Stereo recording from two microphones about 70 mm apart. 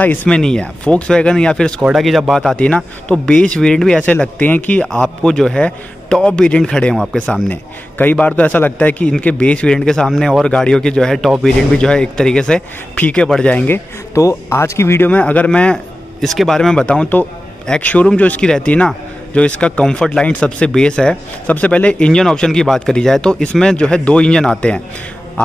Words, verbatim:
इसमें नहीं है। फोक्सवैगन या फिर स्कोडा की जब बात आती है ना, तो बेस वेरिएंट भी ऐसे लगते हैं कि आपको जो है टॉप वेरिएंट खड़े हों आपके सामने। कई बार तो ऐसा लगता है कि इनके बेस वेरिएंट के सामने और गाड़ियों के जो है टॉप वेरिएंट भी जो है एक तरीके से फीके पड़ जाएंगे। तो आज की वीडियो में अगर मैं इसके बारे में बताऊं तो एक्स शोरूम जो इसकी रहती है ना, जो इसका कंफर्ट लाइन सबसे बेस है। सबसे पहले इंजन ऑप्शन की बात करी जाए तो इसमें जो है दो इंजन आते हैं।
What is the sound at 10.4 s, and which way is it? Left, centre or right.
Speech, centre.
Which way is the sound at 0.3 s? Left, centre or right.
Centre.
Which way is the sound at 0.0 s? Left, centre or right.
Left.